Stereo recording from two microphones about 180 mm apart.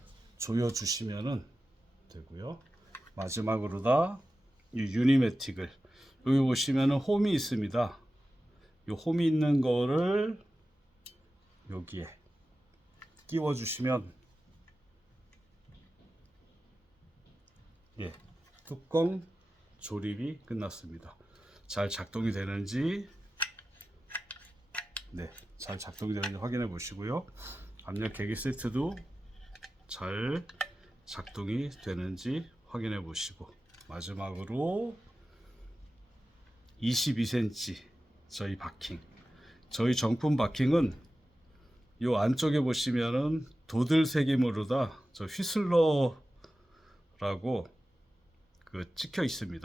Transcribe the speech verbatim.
조여주시면 되고요. 마지막으로다 이 유니매틱을, 여기 보시면 홈이 있습니다. 이 홈이 있는 거를 여기에 끼워 주시면 예, 뚜껑 조립이 끝났습니다. 잘 작동이 되는지 네, 잘 작동이 되는지 확인해 보시고요. 압력 계기 세트도 잘 작동이 되는지 확인해 보시고, 마지막으로 이십이 센티미터 저희 바킹, 저희 정품 바킹은 요 안쪽에 보시면은 도들새김으로다 저 휘슬러라고 그 찍혀 있습니다.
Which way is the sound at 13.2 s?
15° right (ahead or behind).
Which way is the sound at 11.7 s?
10° right (ahead or behind).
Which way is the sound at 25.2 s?
15° right (ahead or behind).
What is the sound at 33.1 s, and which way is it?
Speech, centre (ahead or behind).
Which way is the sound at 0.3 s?
15° right (ahead or behind).